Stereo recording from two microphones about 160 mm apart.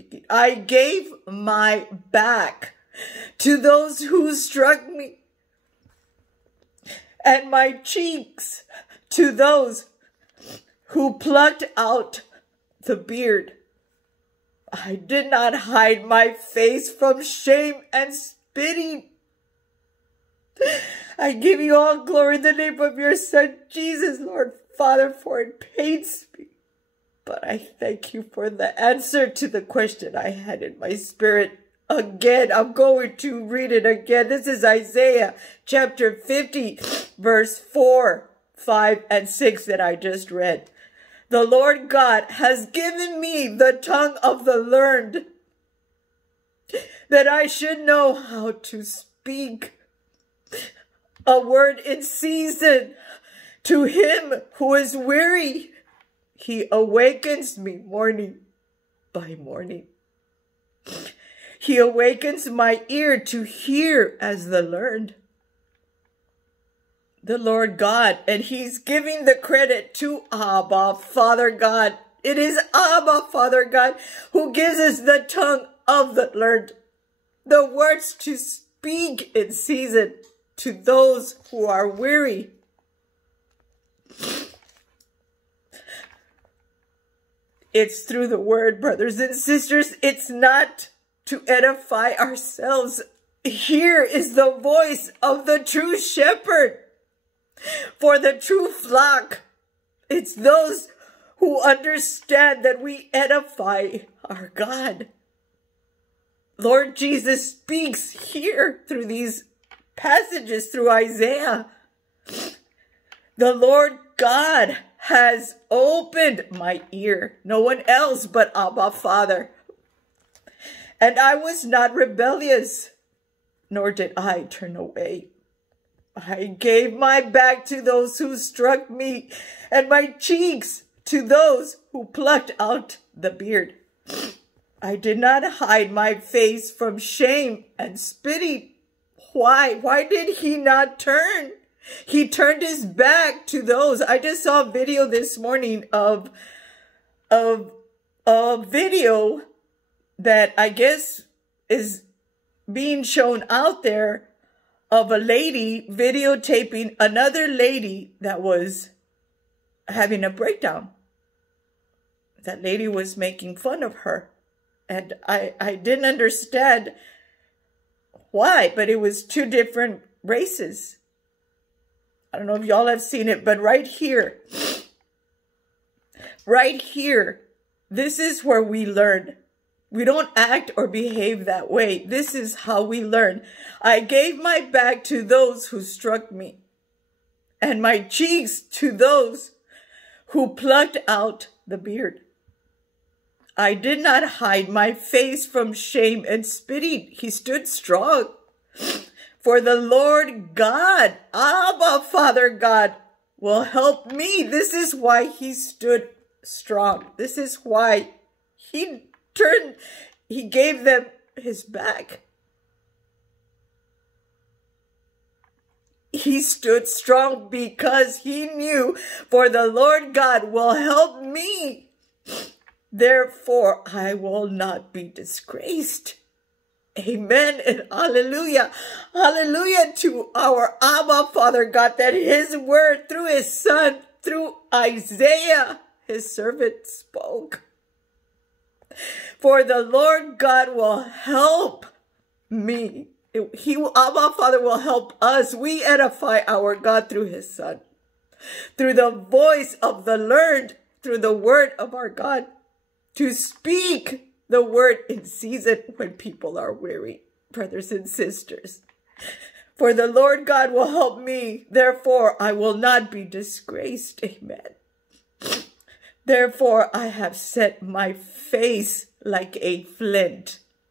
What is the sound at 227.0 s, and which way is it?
Speech, 15° left (ahead or behind).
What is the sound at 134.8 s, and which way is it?
Speech, 15° left (ahead or behind).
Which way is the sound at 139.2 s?
40° left (ahead or behind).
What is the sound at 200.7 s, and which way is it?
Speech, 15° left (ahead or behind).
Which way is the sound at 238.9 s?
15° left (ahead or behind).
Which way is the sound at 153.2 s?
15° left (ahead or behind).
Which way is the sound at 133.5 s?
15° left (ahead or behind).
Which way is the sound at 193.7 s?
10° left (ahead or behind).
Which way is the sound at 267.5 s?
10° left (ahead or behind).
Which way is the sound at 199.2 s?
10° left (ahead or behind).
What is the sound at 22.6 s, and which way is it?
Speech, 15° left (ahead or behind).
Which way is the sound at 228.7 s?
15° left (ahead or behind).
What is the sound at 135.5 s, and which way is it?
A man's voice, 15° left (ahead or behind).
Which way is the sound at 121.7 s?
15° left (ahead or behind).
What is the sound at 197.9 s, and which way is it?
Speech, 15° left (ahead or behind).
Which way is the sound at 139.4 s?
15° left (ahead or behind).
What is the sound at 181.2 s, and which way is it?
Speech, 15° left (ahead or behind).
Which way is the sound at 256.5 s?
15° left (ahead or behind).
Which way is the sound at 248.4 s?
15° left (ahead or behind).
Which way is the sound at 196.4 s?
45° left (ahead or behind).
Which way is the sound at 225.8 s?
45° left (ahead or behind).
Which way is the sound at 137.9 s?
40° left (ahead or behind).